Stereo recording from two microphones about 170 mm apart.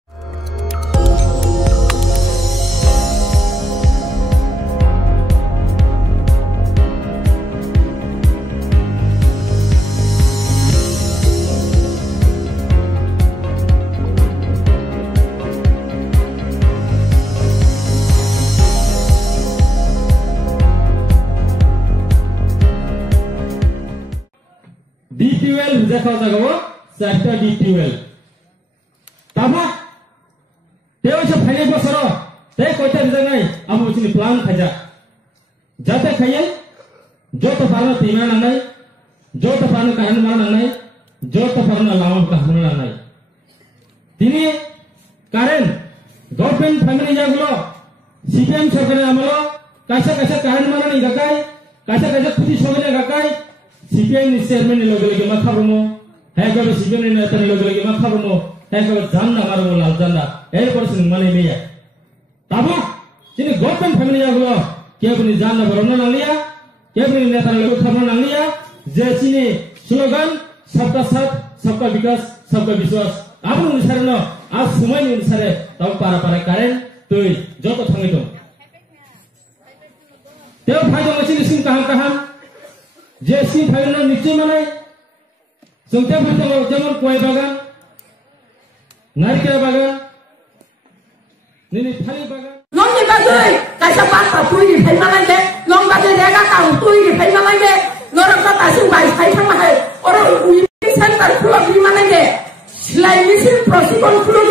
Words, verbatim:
D twelve দেখা যাব chapter D twelve তাবা তেওসে ফাইনে বছর তে কইতে জানাই আমি বলছি প্ল্যান খাজা যাতে খাইয়ে যত পারো তিমান নাই যত পারো কারণ মান নাই যত পারো লাভ কারণ নাই তিনি কারণ গভর্নমেন্ট ফ্যামিলি যেগুলো সিপিএম সরকারের আমল কাছে কাছে কারণ মান নাই গাকাই কাছে কাছে খুশি সবাই গাকাই सीपीआई नि चेयरमैन नि लगे लगे मा खाबमो है गबे सीपीएम नि नेता नि लगे लगे मा खाबमो है गबे जानना मारमो लाल जानना एर परसिन माने मेया ताबो जिनि गवर्नमेंट फैमिली जागलो केबनि जानना बरनो नालिया केबनि नेता लगे खाबनो नालिया जे सिनि स्लोगान सबका साथ सबका विकास सबका विश्वास आबो अनुसार न आज समय नि अनुसार तब पारा पारा कारेन तै जत थांगै दं तेव फायदा मसिनि सिन काहाम काहाम जेसी फाइलना निश्चय माने संख्या फैदो जेमन गय बागान नारिकेल बागान निनि थालिर बागान नंनि बागै कायसा पाता तुइनि फाइमालाय दे लं बागै रेगा काउ तुइनि फाइमालाय दे नरका तासिं बाय फाइ थांमा है अरो उइनि सेन्टार खुला बिमानाय दे सिलाइ मिसिन प्रशिक्षण खुला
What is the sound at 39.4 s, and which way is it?
A man's voice, 35° right (ahead or behind).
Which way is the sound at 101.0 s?
10° right (ahead or behind).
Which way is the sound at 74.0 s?
40° right (ahead or behind).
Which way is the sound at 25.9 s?
35° right (ahead or behind).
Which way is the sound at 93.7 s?
5° right (ahead or behind).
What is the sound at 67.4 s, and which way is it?
A man's voice, 40° right (ahead or behind).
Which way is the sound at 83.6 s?
40° right (ahead or behind).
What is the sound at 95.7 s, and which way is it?
Speech, 5° right (ahead or behind).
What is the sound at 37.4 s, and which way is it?
Speech, 30° right (ahead or behind).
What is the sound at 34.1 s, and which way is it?
A man's voice, 40° right (ahead or behind).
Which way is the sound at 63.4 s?
45° right (ahead or behind).